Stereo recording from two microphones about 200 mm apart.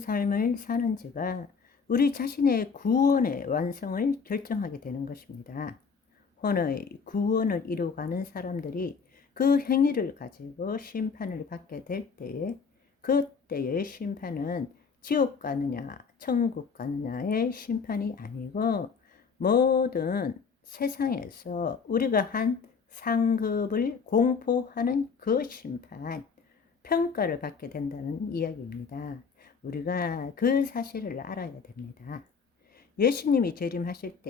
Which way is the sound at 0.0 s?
45° left (ahead or behind).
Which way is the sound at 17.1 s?
45° left (ahead or behind).